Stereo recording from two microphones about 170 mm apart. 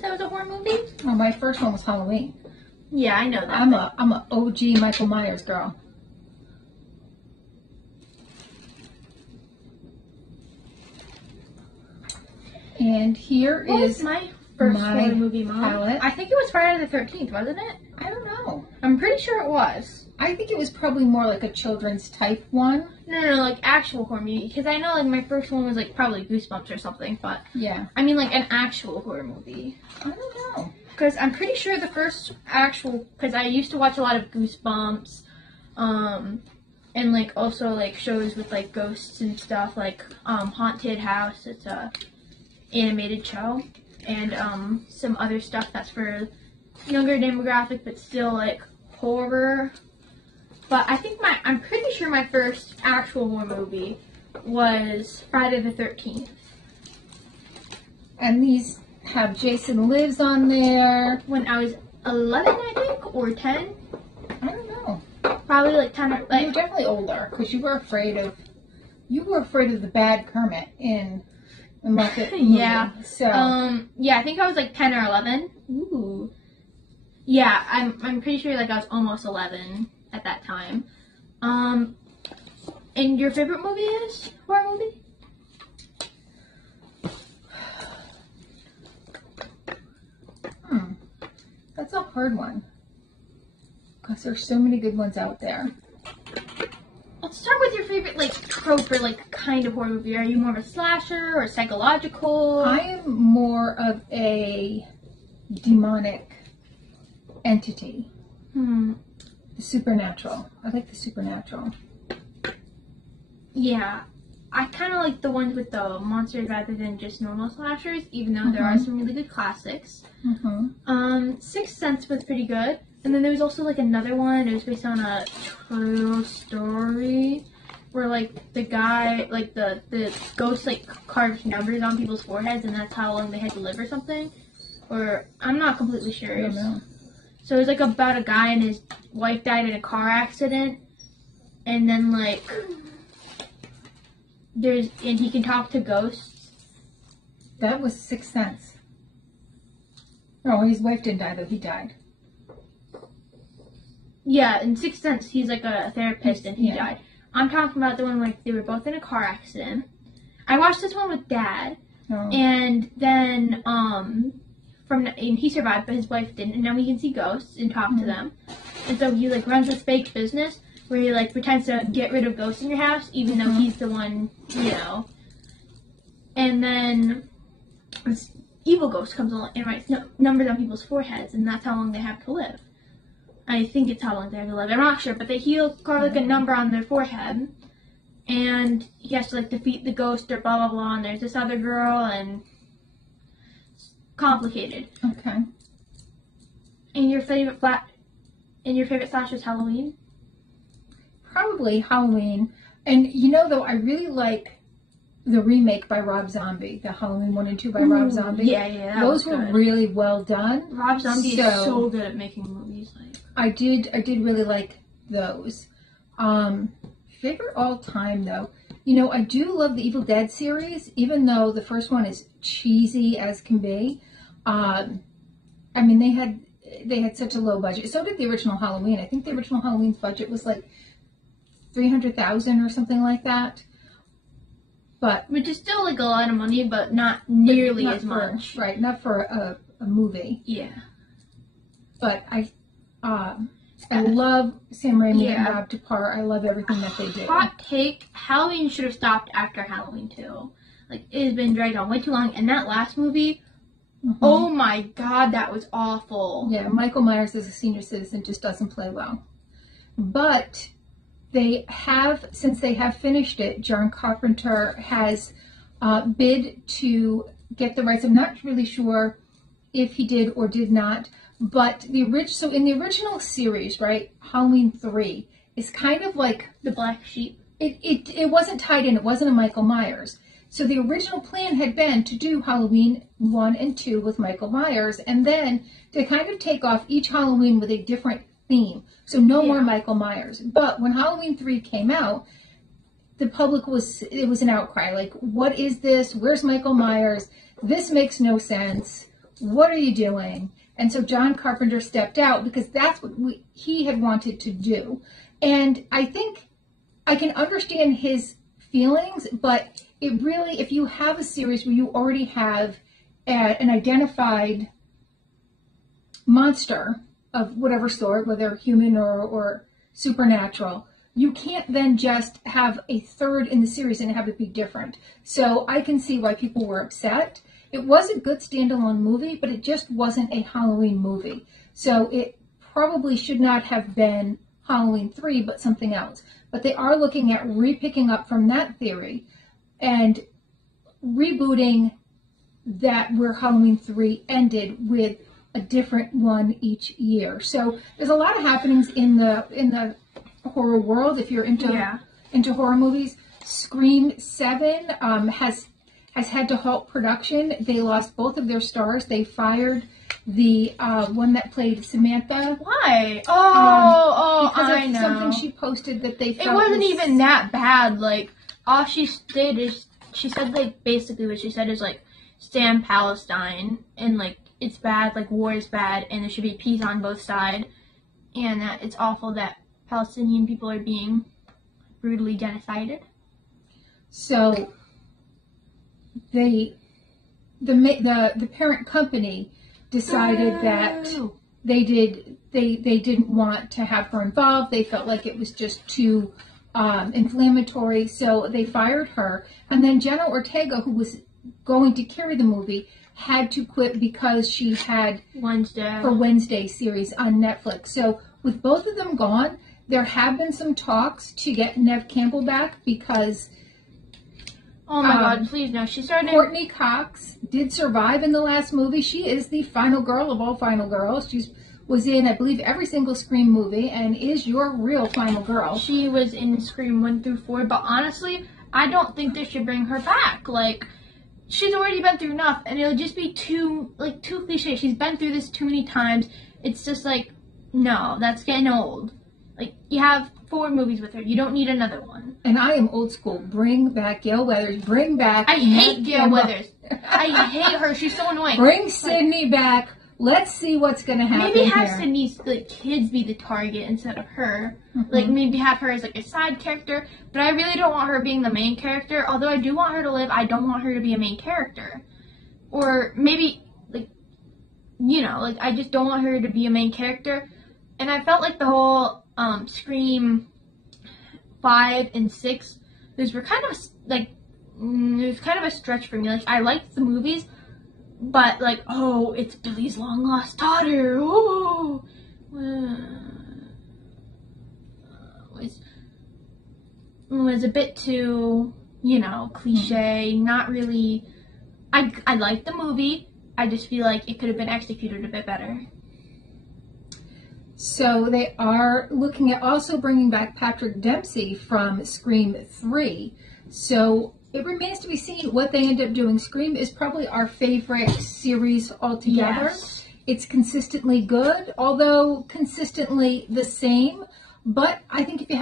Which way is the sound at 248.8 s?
Centre (ahead or behind).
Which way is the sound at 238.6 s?
30° left (ahead or behind).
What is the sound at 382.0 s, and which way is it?
A woman's voice, centre (ahead or behind).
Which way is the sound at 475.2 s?
5° right (ahead or behind).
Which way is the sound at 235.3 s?
Centre (ahead or behind).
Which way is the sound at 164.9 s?
5° left (ahead or behind).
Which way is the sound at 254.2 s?
Centre (ahead or behind).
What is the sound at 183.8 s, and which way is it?
A woman's voice, centre (ahead or behind).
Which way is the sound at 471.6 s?
10° right (ahead or behind).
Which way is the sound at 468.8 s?
10° right (ahead or behind).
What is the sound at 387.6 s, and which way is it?
Speech, 30° left (ahead or behind).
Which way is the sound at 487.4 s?
5° right (ahead or behind).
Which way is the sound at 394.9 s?
30° left (ahead or behind).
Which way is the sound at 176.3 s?
Centre (ahead or behind).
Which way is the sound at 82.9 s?
Centre (ahead or behind).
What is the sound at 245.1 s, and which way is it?
A woman's voice, centre (ahead or behind).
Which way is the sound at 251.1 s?
Centre (ahead or behind).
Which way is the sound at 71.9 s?
Centre (ahead or behind).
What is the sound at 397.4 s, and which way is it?
Speech, 30° left (ahead or behind).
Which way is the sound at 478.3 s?
5° right (ahead or behind).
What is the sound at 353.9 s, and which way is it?
Speech, 30° left (ahead or behind).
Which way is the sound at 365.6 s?
30° left (ahead or behind).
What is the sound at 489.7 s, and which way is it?
A woman's voice, centre (ahead or behind).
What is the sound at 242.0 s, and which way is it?
A woman's voice, 30° left (ahead or behind).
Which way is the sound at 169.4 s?
Centre (ahead or behind).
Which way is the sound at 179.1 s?
5° left (ahead or behind).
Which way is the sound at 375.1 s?
Centre (ahead or behind).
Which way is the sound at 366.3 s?
Centre (ahead or behind).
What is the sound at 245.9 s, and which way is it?
A woman's voice, 30° left (ahead or behind).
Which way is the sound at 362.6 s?
5° left (ahead or behind).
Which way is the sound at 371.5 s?
Centre (ahead or behind).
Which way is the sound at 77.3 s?
Centre (ahead or behind).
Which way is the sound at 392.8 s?
30° left (ahead or behind).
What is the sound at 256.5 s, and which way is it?
A woman's voice, 25° left (ahead or behind).